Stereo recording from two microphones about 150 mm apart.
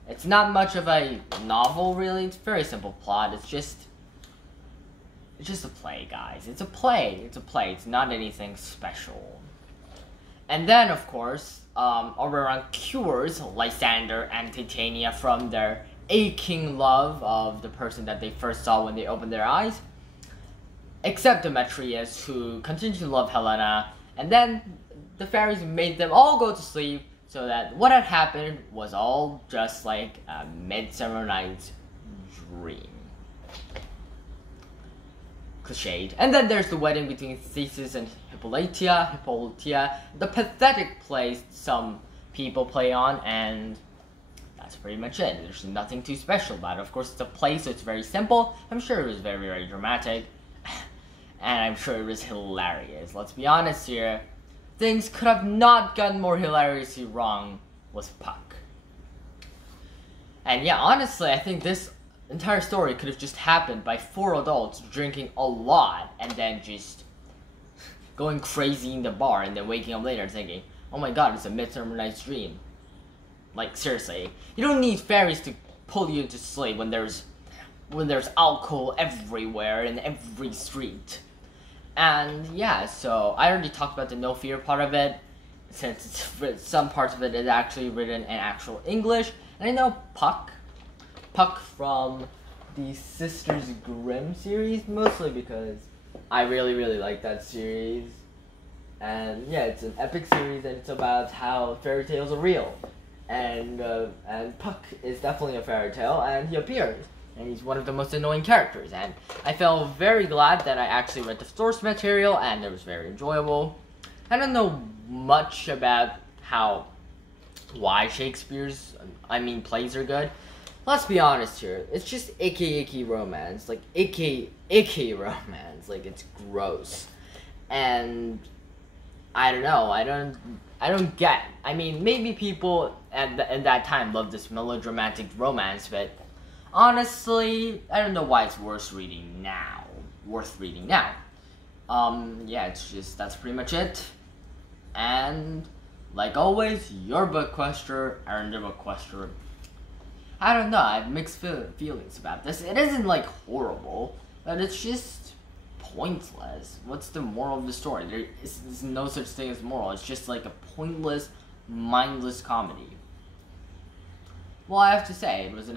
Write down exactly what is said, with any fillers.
It's not much of a novel, really. It's a very simple plot. It's just... It's just a play, guys. It's a play. It's a play. It's not anything special. And then, of course, um, Auroran cures Lysander and Titania from their aching love of the person that they first saw when they opened their eyes. Except Demetrius, who continued to love Helena. And then the fairies made them all go to sleep, so that what had happened was all just like a Midsummer Night's Dream. Cliched. And then there's the wedding between Theseus and Hippolyta. Hippolyta, the pathetic play some people play on, and that's pretty much it. There's nothing too special about it. Of course, it's a play, so it's very simple. I'm sure it was very, very dramatic. And I'm sure it was hilarious. Let's be honest here. Things could have not gotten more hilariously wrong with Puck. And yeah, honestly, I think this entire story could have just happened by four adults drinking a lot and then just going crazy in the bar and then waking up later thinking, oh my god, it's a Midsummer Night's Dream. Like, seriously. You don't need fairies to pull you to sleep when there's when there's alcohol everywhere in every street. And yeah, so I already talked about the no fear part of it, since it's, some parts of it is actually written in actual English. And I know Puck, Puck from the Sisters Grimm series, mostly because I really, really like that series. And yeah, it's an epic series, and it's about how fairy tales are real. And, uh, and Puck is definitely a fairy tale, and he appears. And he's one of the most annoying characters, and I felt very glad that I actually read the source material, and it was very enjoyable. I don't know much about how, why Shakespeare's, I mean, plays are good. Let's be honest here, it's just icky icky romance, like icky icky romance, like it's gross. And I don't know, I don't, I don't get, I mean, maybe people at, the, at that time loved this melodramatic romance, but honestly, I don't know why it's worth reading now. Worth reading now. Um, yeah, it's just, that's pretty much it. And, like always, your bookquester, Aaron the bookquester. I don't know, I have mixed feel feelings about this. It isn't, like, horrible, but it's just pointless. What's the moral of the story? There is, there's no such thing as moral. It's just, like, a pointless, mindless comedy. Well, I have to say, it was an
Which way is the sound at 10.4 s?
Centre (ahead or behind).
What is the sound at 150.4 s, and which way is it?
Speech, centre (ahead or behind).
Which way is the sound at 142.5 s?
5° left (ahead or behind).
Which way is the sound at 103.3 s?
10° right (ahead or behind).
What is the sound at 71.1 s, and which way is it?
Speech, centre (ahead or behind).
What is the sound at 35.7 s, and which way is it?
A woman's voice, 5° right (ahead or behind).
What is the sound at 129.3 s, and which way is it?
Speech, centre (ahead or behind).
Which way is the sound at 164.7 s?
Centre (ahead or behind).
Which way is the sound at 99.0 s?
10° right (ahead or behind).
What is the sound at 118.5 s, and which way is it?
Speech, 5° right (ahead or behind).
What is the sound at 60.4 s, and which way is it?
Speech, centre (ahead or behind).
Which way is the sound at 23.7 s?
Centre (ahead or behind).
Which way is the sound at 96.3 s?
15° right (ahead or behind).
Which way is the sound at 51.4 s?
Centre (ahead or behind).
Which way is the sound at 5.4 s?
Centre (ahead or behind).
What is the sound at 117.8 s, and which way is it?
Speech, centre (ahead or behind).